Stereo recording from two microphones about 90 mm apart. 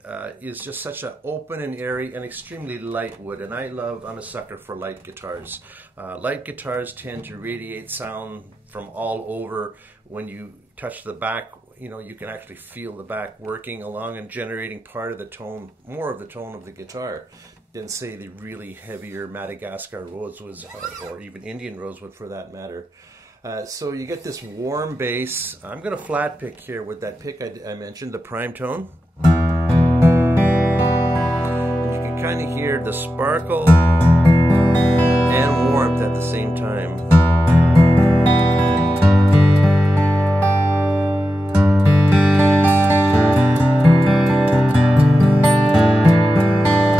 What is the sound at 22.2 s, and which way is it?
Speech, 35° right (ahead or behind).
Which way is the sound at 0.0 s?
15° right (ahead or behind).